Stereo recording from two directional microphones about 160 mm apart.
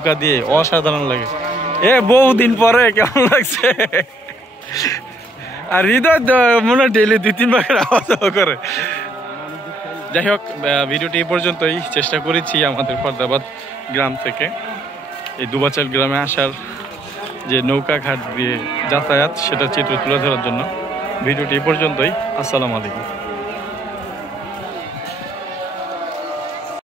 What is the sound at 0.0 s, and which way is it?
A man's voice, 20° left (ahead or behind).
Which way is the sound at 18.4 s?
20° left (ahead or behind).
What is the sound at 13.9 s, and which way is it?
Speech, 10° left (ahead or behind).